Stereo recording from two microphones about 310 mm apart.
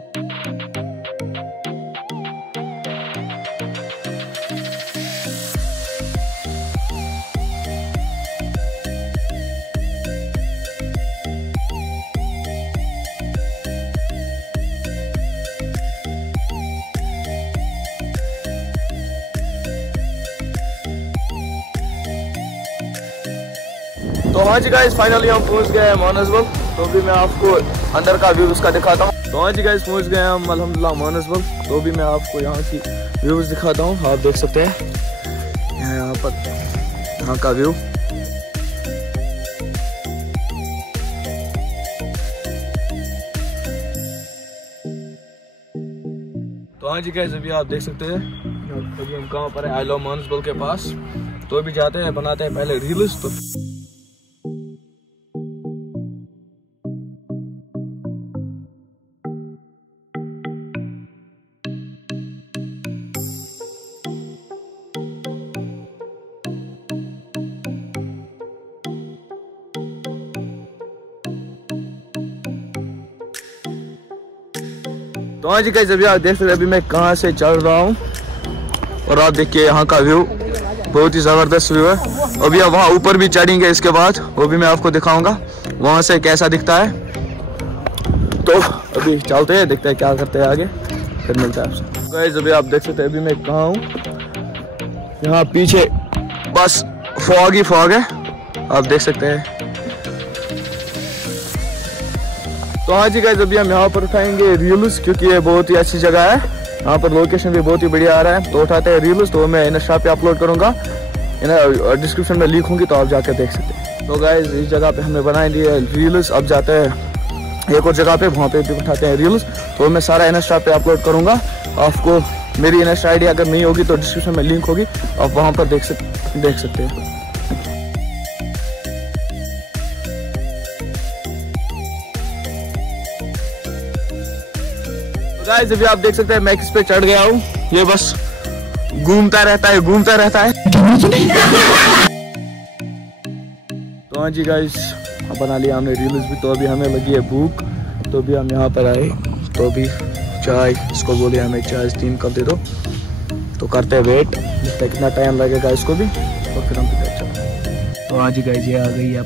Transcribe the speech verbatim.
तो हाँ जी guys, finally हम पहुंच गए हैं मानसबल। तो भी मैं आपको अंदर का व्यू उसका दिखाता हूँ। तो हाँ जी गाइस, पहुंच गए हम अल्हम्दुलिल्लाह मानसबल। तो भी मैं आपको यहाँ की व्यूज दिखाता हूँ। आप देख सकते हैं यहाँ पर यहाँ का व्यू। तो हाँ जी गाइस, अभी आप देख सकते हैं अभी हम कहाँ पर है, आई लव मानसबल के पास। तो अभी जाते हैं, बनाते हैं पहले रील्स। तो तो हाँ जी गाइस, अभी आप देख सकते हैं अभी मैं कहाँ से चल रहा हूँ और आप देखिए यहाँ का व्यू बहुत ही ज़बरदस्त व्यू है। अभी आप वहाँ ऊपर भी चढ़ेंगे, इसके बाद वो भी मैं आपको दिखाऊंगा वहाँ से कैसा दिखता है। तो अभी चलते हैं, देखते हैं क्या करते हैं आगे, फिर मिलता है आपसे। गाइस अभी आप देख सकते हैं अभी मैं कहाँ हूँ, यहाँ पीछे बस फॉग ही फॉग है, आप देख सकते हैं। तो हाँ जी गाइस, अभी हम यहाँ पर उठाएंगे रील्स क्योंकि ये बहुत ही अच्छी जगह है। यहाँ पर लोकेशन भी बहुत ही बढ़िया आ रहा है। तो उठाते हैं रील्स, तो मैं इंस्टा पे अपलोड करूँगा, डिस्क्रिप्शन में लिंक होंगी तो आप जाकर देख सकते हैं। तो गाइस इस जगह पे हमने बनाई ली है रील्स। अब जाते हैं एक और जगह पे, वहाँ पे भी उठाते हैं रील्स। तो मैं सारा इंस्टा पे अपलोड करूँगा। आपको मेरी इंस्टा आई डी अगर नहीं होगी तो डिस्क्रिप्शन में लिंक होगी, आप वहाँ पर देख सक देख सकते हैं। गाइस अभी आप देख सकते हैं मैं किस पे चढ़ गया हूँ। ये बस घूमता रहता है घूमता रहता है तो हाँ जी गाइस, बना लिया हमने रील्स भी। तो अभी हमें लगी है भूख, तो भी हम यहाँ पर आए। तो अभी चाय, इसको बोले हमें चाय तीन कप दे दो। तो करते हैं वेट, कितना टाइम लगेगा इसको भी, तो फिर हम पीते हैं। तो हाँ जी गाइस, ये आ गई है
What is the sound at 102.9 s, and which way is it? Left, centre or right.
Speech, centre.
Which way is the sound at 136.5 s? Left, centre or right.
Centre.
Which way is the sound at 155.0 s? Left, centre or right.
Centre.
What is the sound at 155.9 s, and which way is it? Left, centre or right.
Speech, centre.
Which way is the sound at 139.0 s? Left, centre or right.
Centre.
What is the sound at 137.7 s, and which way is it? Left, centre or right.
Speech, right.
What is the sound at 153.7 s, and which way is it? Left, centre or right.
Speech, centre.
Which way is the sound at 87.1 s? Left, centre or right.
Centre.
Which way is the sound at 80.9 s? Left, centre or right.
Centre.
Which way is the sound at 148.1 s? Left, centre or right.
Centre.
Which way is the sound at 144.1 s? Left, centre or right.
Centre.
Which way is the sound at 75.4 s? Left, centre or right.
Centre.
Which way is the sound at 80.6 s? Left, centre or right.
Right.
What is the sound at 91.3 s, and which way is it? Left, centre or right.
Speech, centre.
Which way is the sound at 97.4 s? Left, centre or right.
Centre.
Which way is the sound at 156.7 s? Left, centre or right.
Centre.